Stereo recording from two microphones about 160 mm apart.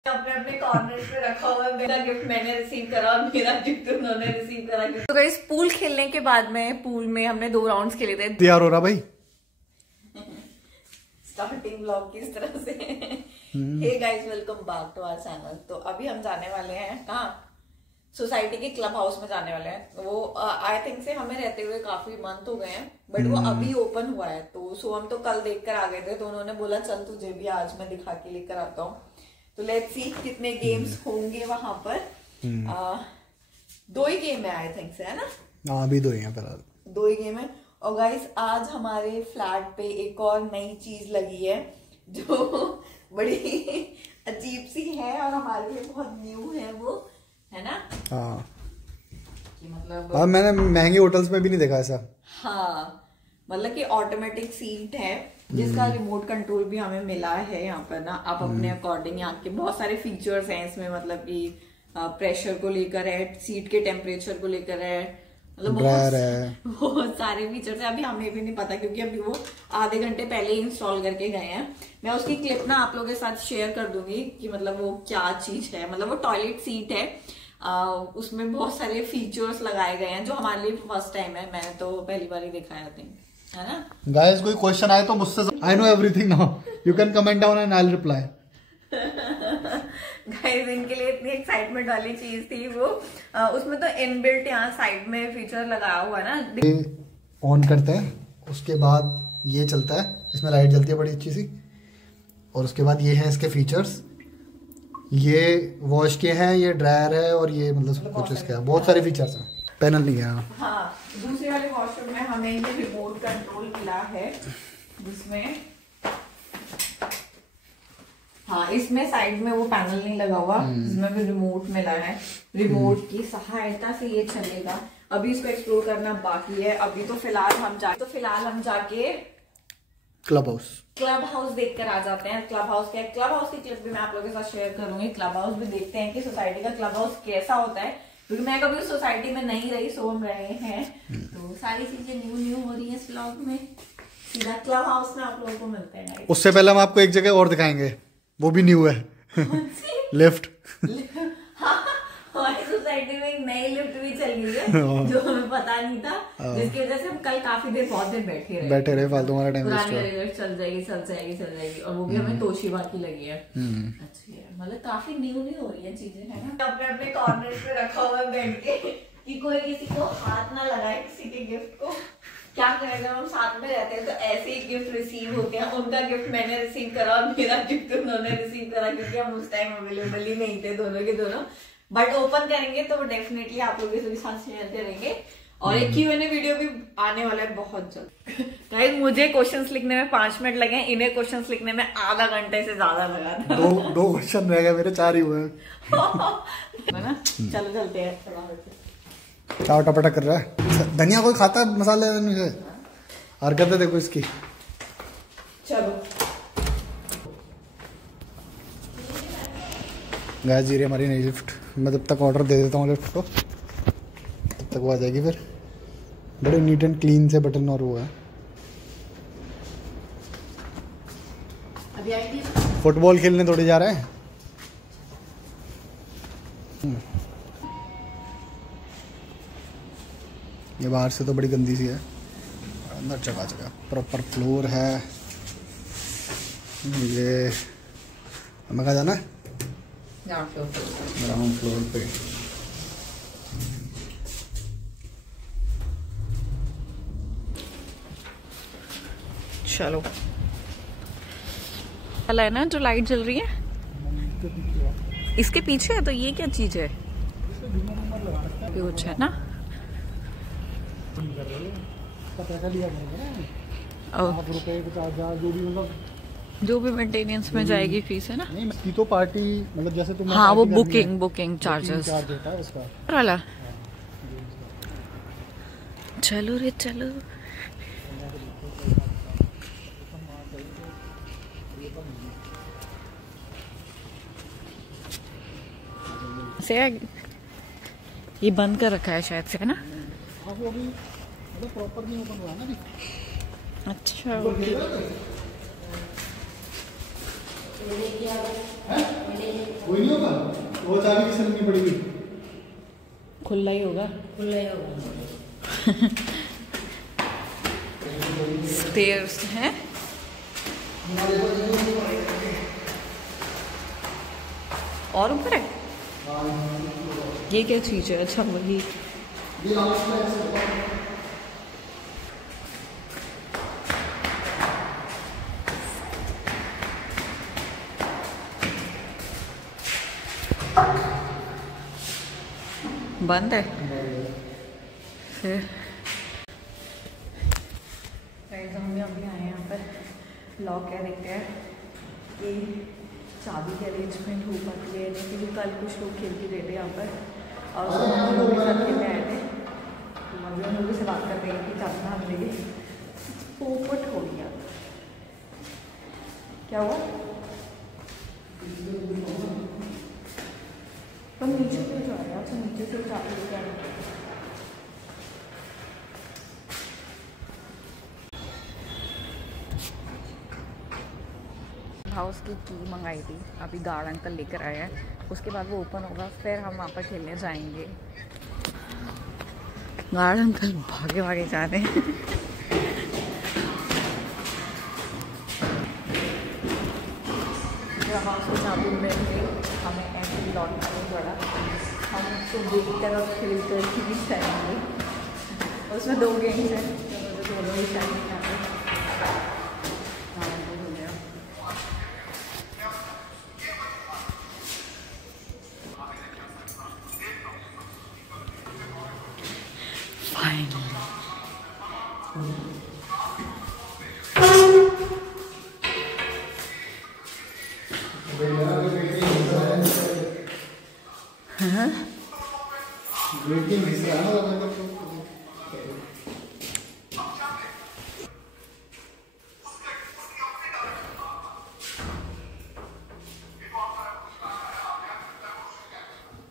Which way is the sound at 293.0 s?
65° left (ahead or behind).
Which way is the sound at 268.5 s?
5° right (ahead or behind).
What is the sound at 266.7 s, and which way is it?
Speech, 20° left (ahead or behind).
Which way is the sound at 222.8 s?
Centre (ahead or behind).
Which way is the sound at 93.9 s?
10° left (ahead or behind).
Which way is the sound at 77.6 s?
Centre (ahead or behind).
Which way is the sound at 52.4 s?
5° right (ahead or behind).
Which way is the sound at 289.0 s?
20° left (ahead or behind).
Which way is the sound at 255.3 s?
15° left (ahead or behind).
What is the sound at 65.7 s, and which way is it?
Speech, 20° left (ahead or behind).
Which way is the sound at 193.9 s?
20° left (ahead or behind).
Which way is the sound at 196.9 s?
15° left (ahead or behind).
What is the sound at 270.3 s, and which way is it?
A woman's voice, 30° left (ahead or behind).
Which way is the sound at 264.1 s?
25° left (ahead or behind).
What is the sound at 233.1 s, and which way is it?
A man's voice, 5° left (ahead or behind).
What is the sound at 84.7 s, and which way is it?
Speech, 30° left (ahead or behind).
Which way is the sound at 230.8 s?
10° left (ahead or behind).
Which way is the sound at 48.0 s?
20° left (ahead or behind).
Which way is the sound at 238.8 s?
15° left (ahead or behind).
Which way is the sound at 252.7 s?
Centre (ahead or behind).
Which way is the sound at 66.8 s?
Centre (ahead or behind).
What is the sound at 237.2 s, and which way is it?
Speech, 10° left (ahead or behind).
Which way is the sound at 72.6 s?
20° left (ahead or behind).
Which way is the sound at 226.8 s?
Centre (ahead or behind).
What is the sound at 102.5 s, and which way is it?
Speech, 5° left (ahead or behind).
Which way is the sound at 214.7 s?
Centre (ahead or behind).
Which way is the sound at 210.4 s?
10° left (ahead or behind).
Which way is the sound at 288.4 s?
40° left (ahead or behind).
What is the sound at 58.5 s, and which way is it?
A man's voice, 10° left (ahead or behind).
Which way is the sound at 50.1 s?
15° left (ahead or behind).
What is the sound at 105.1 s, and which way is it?
Speech, 5° left (ahead or behind).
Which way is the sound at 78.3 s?
Centre (ahead or behind).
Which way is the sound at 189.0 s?
Centre (ahead or behind).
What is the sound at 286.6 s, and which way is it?
Speech, 20° left (ahead or behind).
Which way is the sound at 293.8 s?
45° left (ahead or behind).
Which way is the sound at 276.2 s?
5° left (ahead or behind).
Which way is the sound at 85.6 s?
Centre (ahead or behind).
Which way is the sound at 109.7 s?
10° right (ahead or behind).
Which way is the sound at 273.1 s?
Centre (ahead or behind).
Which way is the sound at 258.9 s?
Centre (ahead or behind).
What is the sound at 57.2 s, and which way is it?
A woman's voice, 10° right (ahead or behind).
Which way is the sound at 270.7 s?
15° left (ahead or behind).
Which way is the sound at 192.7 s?
15° right (ahead or behind).